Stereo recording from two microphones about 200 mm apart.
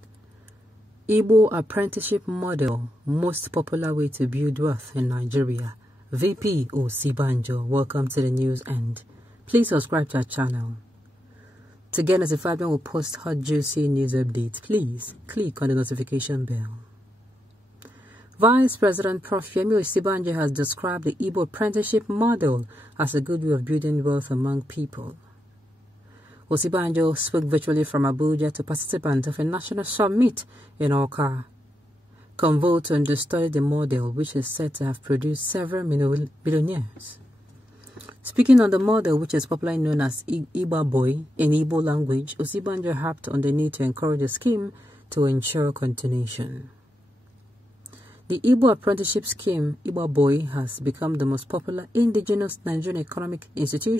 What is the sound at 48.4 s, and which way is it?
Speech, 10° right (ahead or behind).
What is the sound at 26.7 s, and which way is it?
Speech, 10° right (ahead or behind).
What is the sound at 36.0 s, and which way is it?
Speech, 10° right (ahead or behind).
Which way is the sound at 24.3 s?
10° right (ahead or behind).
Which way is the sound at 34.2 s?
10° right (ahead or behind).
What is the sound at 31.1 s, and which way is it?
Speech, 25° right (ahead or behind).